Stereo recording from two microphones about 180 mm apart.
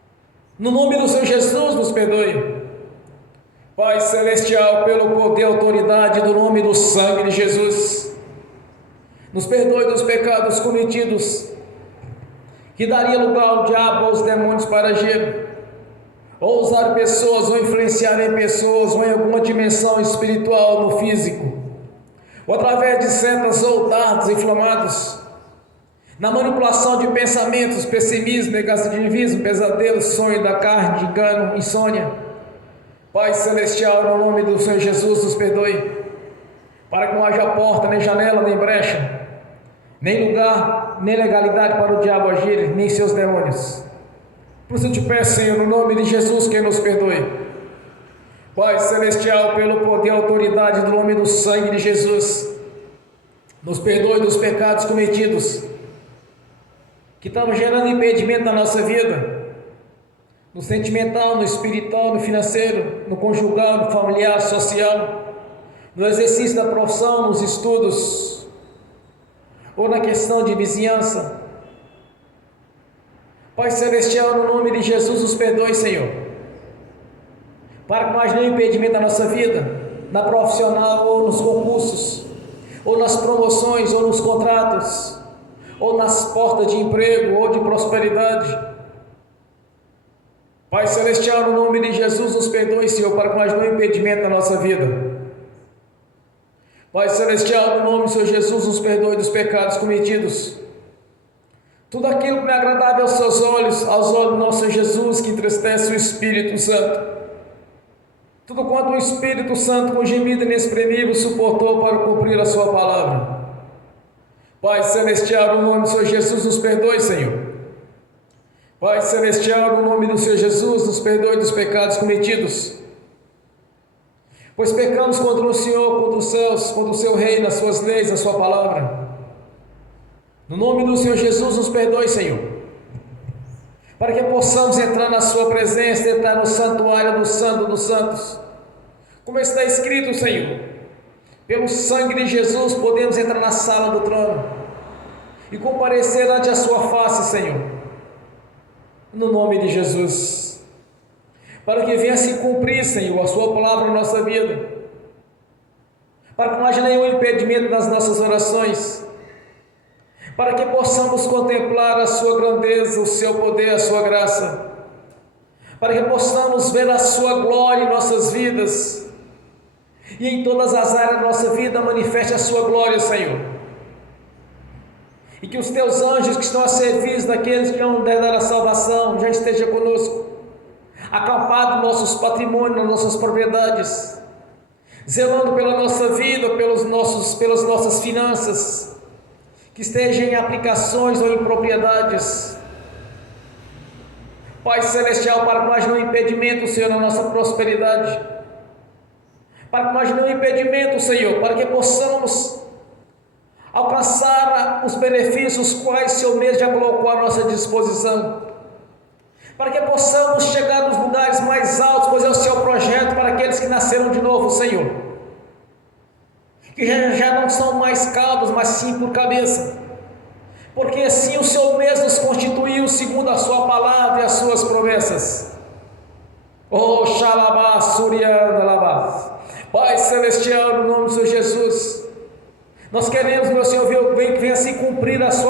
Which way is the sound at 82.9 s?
55° right (ahead or behind).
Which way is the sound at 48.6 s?
55° right (ahead or behind).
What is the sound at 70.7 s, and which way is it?
A man's voice, 55° right (ahead or behind).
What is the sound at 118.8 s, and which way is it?
A man's voice, 55° right (ahead or behind).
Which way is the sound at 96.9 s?
55° right (ahead or behind).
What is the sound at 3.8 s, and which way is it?
A man's voice, 55° right (ahead or behind).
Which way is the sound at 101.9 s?
55° right (ahead or behind).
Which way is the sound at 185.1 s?
55° right (ahead or behind).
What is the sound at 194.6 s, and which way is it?
A man's voice, 55° right (ahead or behind).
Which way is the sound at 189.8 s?
55° right (ahead or behind).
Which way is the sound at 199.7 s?
55° right (ahead or behind).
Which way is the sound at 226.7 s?
55° right (ahead or behind).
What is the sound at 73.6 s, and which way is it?
A man's voice, 55° right (ahead or behind).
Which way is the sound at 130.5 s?
55° right (ahead or behind).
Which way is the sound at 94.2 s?
55° right (ahead or behind).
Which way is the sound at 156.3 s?
55° right (ahead or behind).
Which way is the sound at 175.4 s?
55° right (ahead or behind).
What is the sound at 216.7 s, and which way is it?
A man's voice, 55° right (ahead or behind).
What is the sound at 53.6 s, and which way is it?
A man's voice, 55° right (ahead or behind).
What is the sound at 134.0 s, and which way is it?
A man's voice, 55° right (ahead or behind).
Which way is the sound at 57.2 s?
55° right (ahead or behind).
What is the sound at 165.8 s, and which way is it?
A man's voice, 55° right (ahead or behind).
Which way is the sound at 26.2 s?
55° right (ahead or behind).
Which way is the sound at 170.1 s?
55° right (ahead or behind).